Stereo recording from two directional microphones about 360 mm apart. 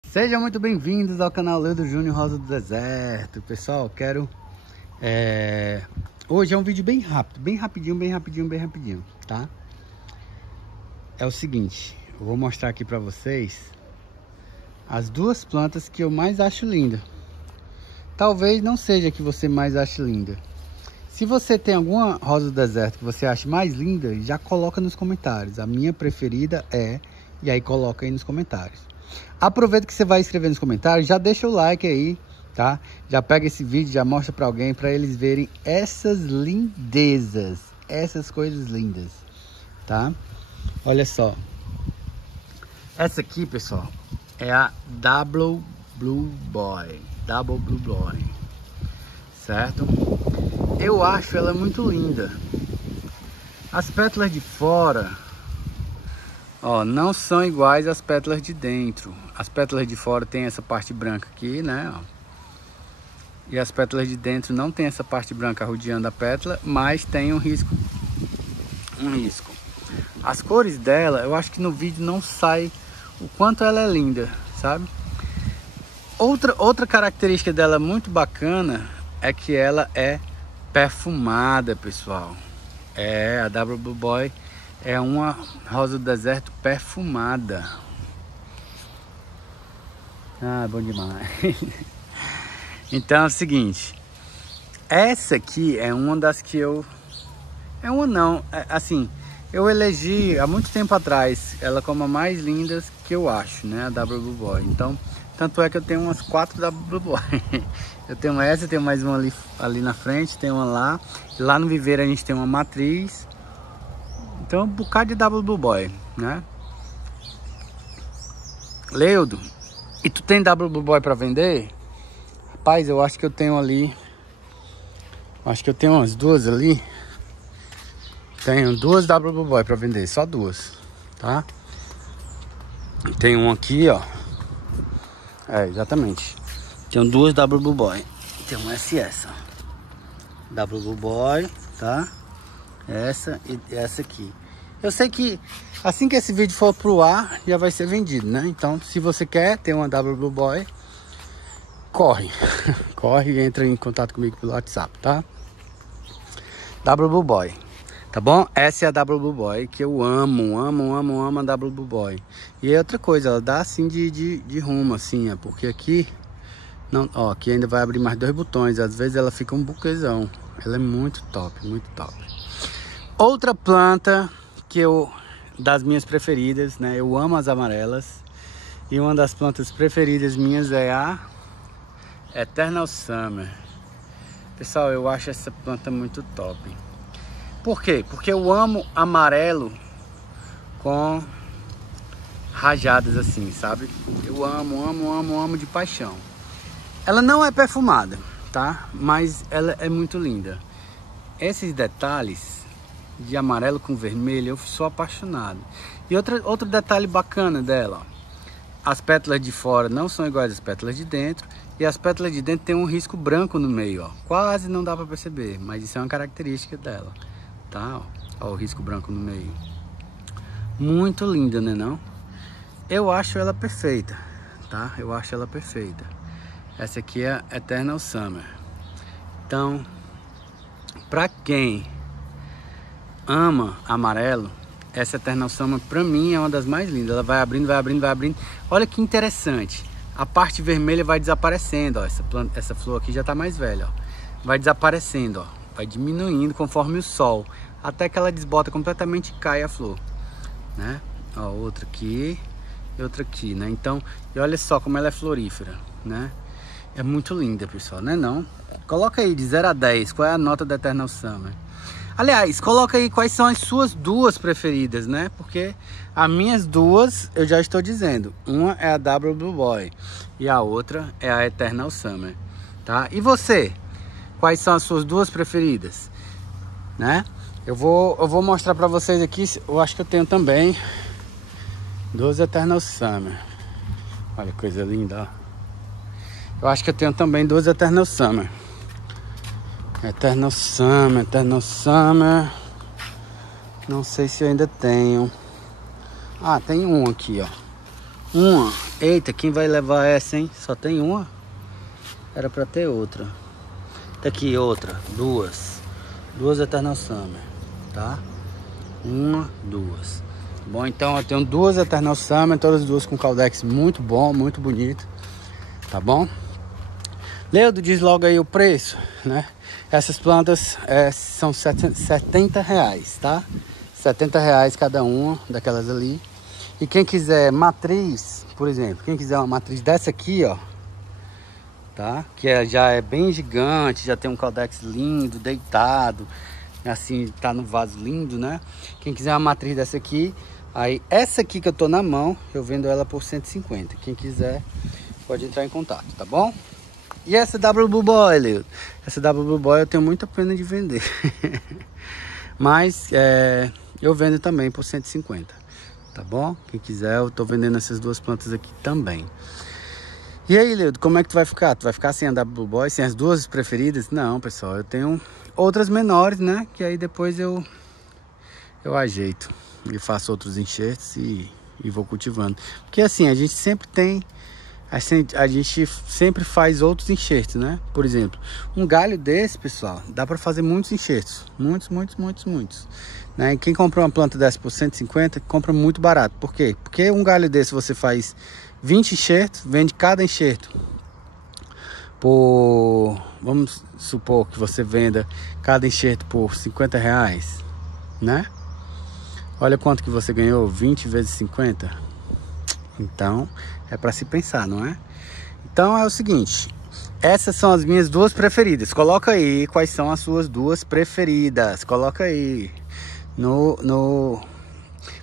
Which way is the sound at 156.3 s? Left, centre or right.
Centre.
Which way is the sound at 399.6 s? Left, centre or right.
Centre.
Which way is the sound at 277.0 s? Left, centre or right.
Centre.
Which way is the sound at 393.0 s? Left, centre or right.
Centre.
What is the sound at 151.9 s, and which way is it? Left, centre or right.
Speech, centre.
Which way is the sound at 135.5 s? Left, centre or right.
Centre.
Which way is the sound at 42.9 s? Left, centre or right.
Centre.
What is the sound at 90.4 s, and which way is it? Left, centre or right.
Speech, centre.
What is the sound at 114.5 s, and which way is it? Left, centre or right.
Speech, centre.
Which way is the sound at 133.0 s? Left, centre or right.
Centre.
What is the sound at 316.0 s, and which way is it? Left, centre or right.
A man's voice, centre.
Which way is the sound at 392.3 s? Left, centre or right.
Right.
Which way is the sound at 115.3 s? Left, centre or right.
Centre.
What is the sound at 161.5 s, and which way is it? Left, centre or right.
Speech, centre.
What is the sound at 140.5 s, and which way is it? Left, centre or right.
A man's voice, centre.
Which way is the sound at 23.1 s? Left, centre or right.
Centre.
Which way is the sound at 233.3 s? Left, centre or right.
Centre.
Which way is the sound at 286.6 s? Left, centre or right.
Centre.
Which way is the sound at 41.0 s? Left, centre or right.
Centre.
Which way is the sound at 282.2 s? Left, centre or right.
Centre.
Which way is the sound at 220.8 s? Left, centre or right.
Centre.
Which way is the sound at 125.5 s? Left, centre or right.
Centre.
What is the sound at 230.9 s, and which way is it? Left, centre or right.
Speech, centre.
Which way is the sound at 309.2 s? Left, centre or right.
Centre.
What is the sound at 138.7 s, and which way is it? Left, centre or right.
A man's voice, centre.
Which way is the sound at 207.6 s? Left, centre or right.
Centre.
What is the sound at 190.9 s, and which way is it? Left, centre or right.
Speech, centre.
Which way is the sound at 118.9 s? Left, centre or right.
Centre.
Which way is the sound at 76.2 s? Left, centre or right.
Centre.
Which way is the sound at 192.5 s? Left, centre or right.
Centre.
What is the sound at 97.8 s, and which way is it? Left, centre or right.
Speech, centre.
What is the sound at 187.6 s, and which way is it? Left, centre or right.
Speech, centre.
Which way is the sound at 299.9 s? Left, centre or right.
Centre.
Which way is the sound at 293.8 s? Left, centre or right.
Centre.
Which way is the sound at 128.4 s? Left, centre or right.
Centre.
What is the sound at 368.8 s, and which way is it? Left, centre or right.
Speech, centre.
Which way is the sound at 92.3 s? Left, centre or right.
Centre.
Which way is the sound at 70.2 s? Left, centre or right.
Centre.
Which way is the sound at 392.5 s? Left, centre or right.
Centre.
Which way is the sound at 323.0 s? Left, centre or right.
Centre.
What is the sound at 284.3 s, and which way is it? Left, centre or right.
Speech, centre.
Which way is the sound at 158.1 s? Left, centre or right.
Centre.